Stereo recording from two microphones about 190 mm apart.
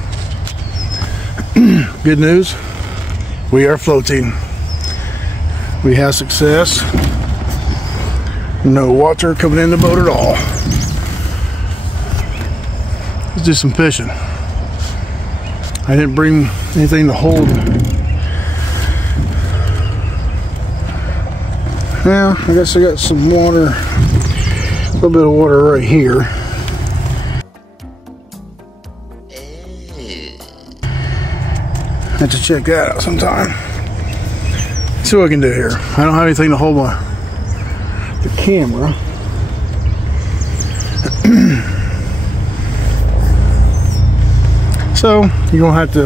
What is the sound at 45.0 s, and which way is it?
Speech, 5° left (ahead or behind).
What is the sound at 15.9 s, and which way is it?
Speech, 5° right (ahead or behind).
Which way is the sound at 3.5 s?
5° right (ahead or behind).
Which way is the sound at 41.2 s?
Centre (ahead or behind).